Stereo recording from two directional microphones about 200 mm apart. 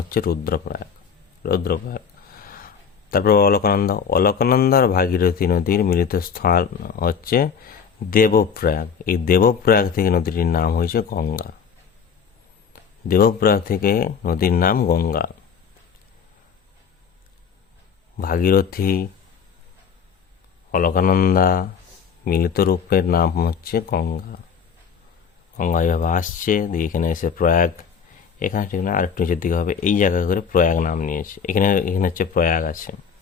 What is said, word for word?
হচ্ছে রুদ্রপ্রয়াগ রুদ্রপ্রয়াগ তারপর অলকানন্দা অলকানন্দা আর ভাগীরথী নদীর মিলিত স্থান হচ্ছে দেবপ্রয়াগ। এই দেবপ্রয়াগ থেকে নদীটির নাম হয়েছে গঙ্গা। দেবপ্রয়াগ থেকে নদীর নাম গঙ্গা। ভাগীরথী অলকানন্দা মিলিত রূপের নাম হচ্ছে গঙ্গা। গঙ্গা এভাবে আসছে দিয়ে এখানে এসে প্রয়াগ, এখানে ঠিক না আরেকটু নিচের দিকে হবে, এই জায়গা করে প্রয়াগ নাম নিয়েছে। এখানে এখানে হচ্ছে প্রয়াগ আছে।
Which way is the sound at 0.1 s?
45° left (ahead or behind).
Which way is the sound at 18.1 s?
45° left (ahead or behind).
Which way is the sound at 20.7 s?
45° left (ahead or behind).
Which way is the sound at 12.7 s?
45° left (ahead or behind).